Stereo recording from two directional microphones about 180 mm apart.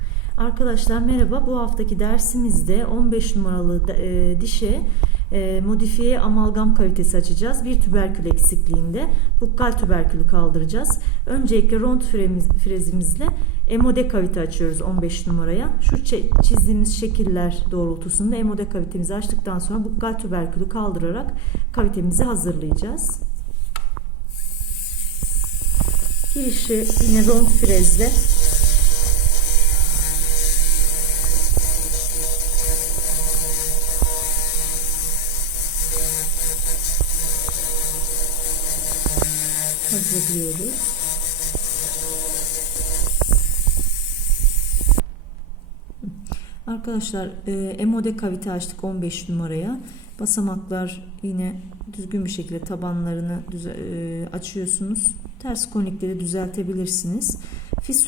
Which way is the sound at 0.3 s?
15° left (ahead or behind).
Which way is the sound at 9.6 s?
15° left (ahead or behind).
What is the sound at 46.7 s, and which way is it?
A woman's voice, 20° left (ahead or behind).